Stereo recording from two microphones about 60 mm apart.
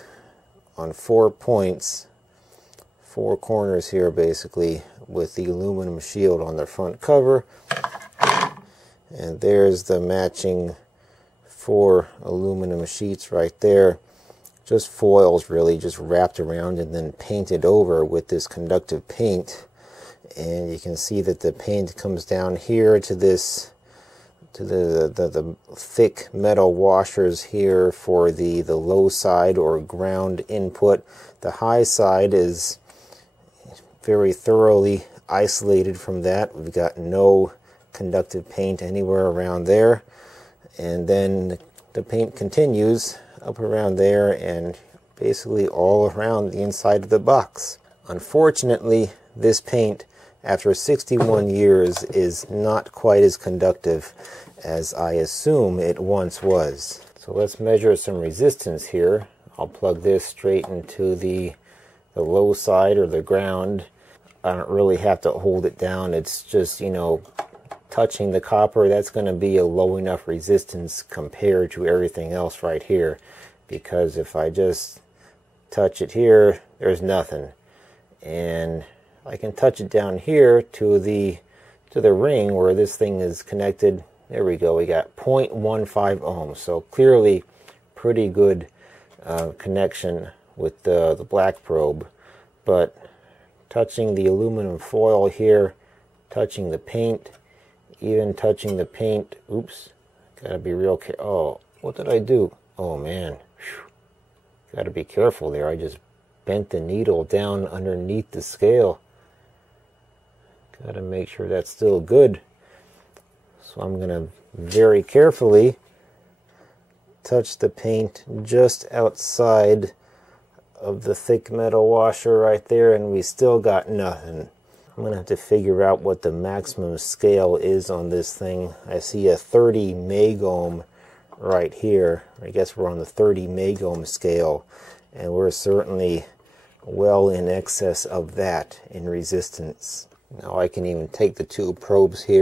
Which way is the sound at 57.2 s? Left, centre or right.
Right.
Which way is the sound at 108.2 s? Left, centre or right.
Right.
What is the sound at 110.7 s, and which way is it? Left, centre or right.
Speech, right.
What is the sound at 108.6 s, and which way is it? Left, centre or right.
Speech, right.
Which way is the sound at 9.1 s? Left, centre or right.
Centre.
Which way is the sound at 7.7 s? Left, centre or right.
Centre.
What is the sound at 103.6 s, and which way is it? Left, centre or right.
Whispering, right.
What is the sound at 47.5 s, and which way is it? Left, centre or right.
Speech, centre.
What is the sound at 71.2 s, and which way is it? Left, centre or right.
Speech, centre.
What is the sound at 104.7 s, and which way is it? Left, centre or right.
Speech, right.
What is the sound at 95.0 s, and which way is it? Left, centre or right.
Speech, centre.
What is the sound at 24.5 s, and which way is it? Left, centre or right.
Speech, centre.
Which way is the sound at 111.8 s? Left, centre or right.
Centre.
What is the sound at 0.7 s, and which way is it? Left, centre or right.
Speech, centre.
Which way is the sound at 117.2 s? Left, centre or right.
Centre.